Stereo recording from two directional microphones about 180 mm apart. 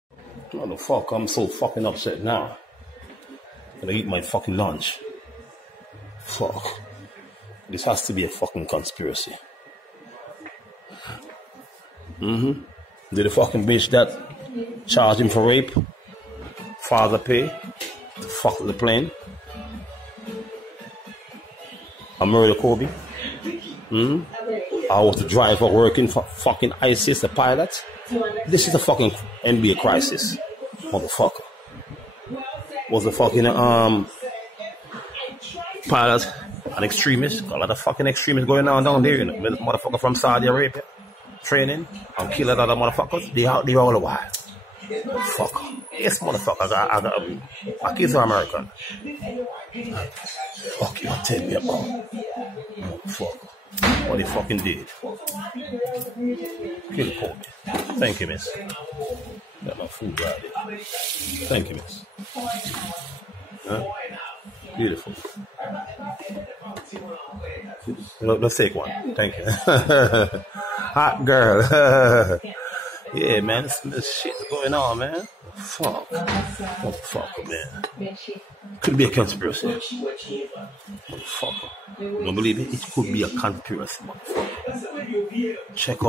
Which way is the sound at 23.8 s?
25° left (ahead or behind).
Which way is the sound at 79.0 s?
10° left (ahead or behind).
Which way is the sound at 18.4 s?
25° left (ahead or behind).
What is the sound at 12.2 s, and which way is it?
Speech, 30° left (ahead or behind).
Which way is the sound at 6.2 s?
35° left (ahead or behind).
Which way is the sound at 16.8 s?
15° left (ahead or behind).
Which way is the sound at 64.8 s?
30° left (ahead or behind).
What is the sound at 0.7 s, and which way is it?
Speech, 20° left (ahead or behind).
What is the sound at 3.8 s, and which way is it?
Speech, 25° left (ahead or behind).